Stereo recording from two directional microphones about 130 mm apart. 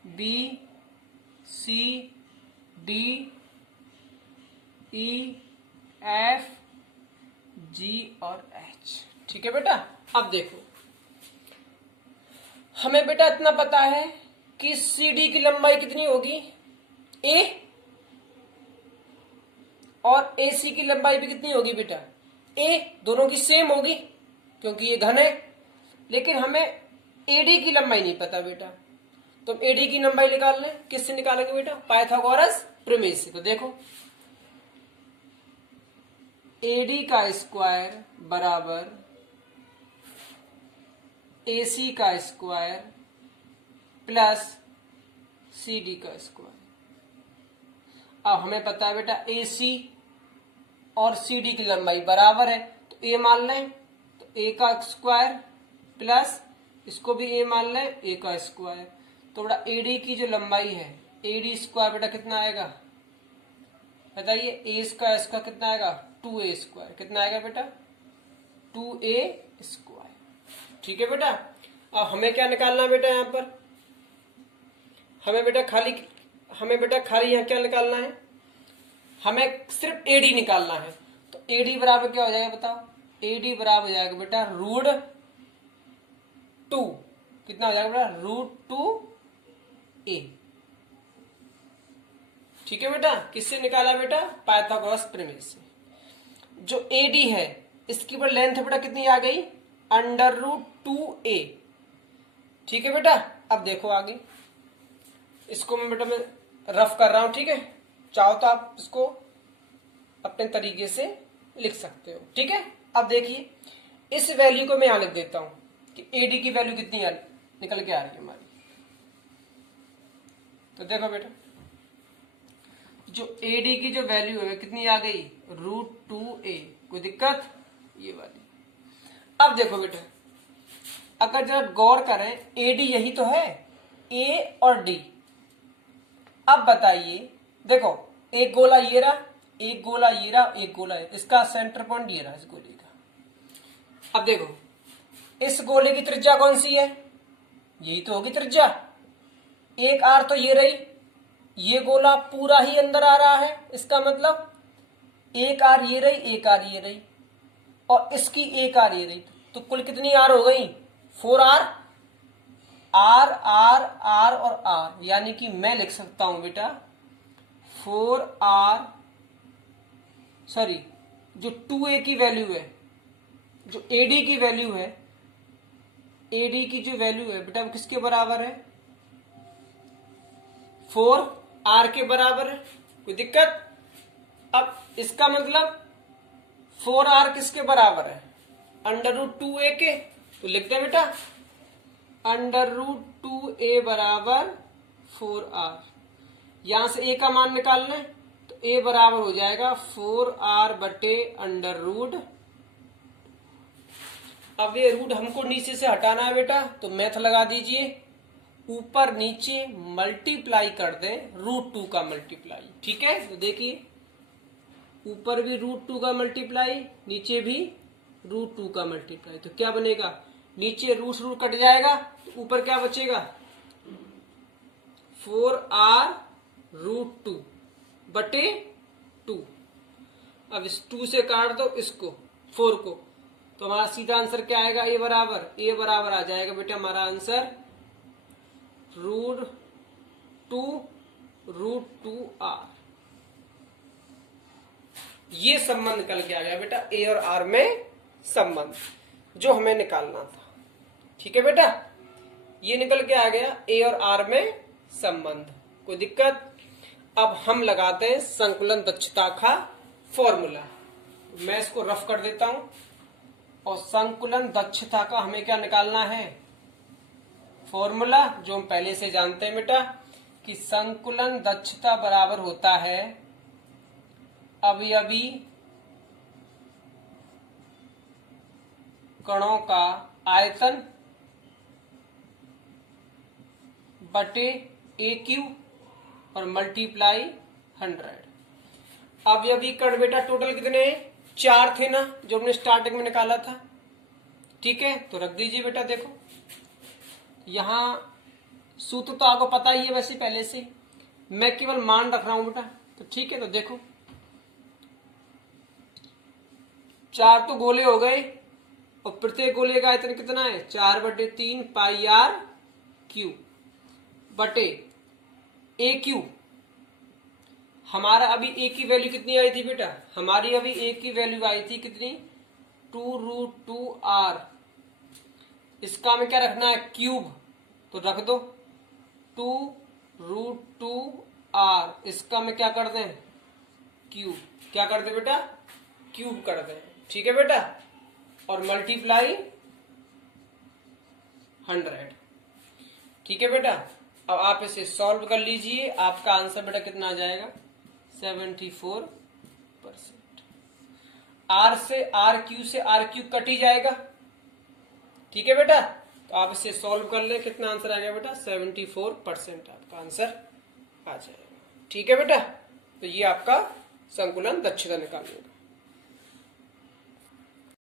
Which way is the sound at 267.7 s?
35° right (ahead or behind).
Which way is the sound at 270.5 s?
35° right (ahead or behind).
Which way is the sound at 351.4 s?
45° right (ahead or behind).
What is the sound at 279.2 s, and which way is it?
Speech, 40° right (ahead or behind).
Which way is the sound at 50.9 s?
35° right (ahead or behind).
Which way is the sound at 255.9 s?
65° right (ahead or behind).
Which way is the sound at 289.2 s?
55° right (ahead or behind).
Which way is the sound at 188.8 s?
50° right (ahead or behind).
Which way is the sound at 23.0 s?
35° right (ahead or behind).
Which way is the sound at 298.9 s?
40° right (ahead or behind).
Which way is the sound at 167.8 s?
30° right (ahead or behind).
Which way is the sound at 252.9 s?
65° right (ahead or behind).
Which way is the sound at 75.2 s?
65° right (ahead or behind).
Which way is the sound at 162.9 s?
35° right (ahead or behind).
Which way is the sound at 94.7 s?
40° right (ahead or behind).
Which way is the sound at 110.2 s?
45° right (ahead or behind).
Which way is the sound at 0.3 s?
25° right (ahead or behind).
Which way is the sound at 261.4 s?
55° right (ahead or behind).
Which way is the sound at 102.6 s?
40° right (ahead or behind).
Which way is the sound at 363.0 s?
50° right (ahead or behind).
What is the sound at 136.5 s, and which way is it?
Speech, 40° right (ahead or behind).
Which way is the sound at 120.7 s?
30° right (ahead or behind).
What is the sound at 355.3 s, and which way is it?
A woman's voice, 55° right (ahead or behind).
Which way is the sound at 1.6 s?
25° right (ahead or behind).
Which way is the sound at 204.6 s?
55° right (ahead or behind).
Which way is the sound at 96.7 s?
40° right (ahead or behind).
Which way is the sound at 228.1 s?
45° right (ahead or behind).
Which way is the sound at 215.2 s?
35° right (ahead or behind).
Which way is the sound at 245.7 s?
65° right (ahead or behind).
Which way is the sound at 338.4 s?
60° right (ahead or behind).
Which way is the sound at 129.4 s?
45° right (ahead or behind).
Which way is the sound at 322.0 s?
40° right (ahead or behind).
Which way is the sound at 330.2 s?
40° right (ahead or behind).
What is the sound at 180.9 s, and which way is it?
Speech, 35° right (ahead or behind).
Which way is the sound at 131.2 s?
35° right (ahead or behind).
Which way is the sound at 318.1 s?
45° right (ahead or behind).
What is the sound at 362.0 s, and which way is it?
A woman's voice, 60° right (ahead or behind).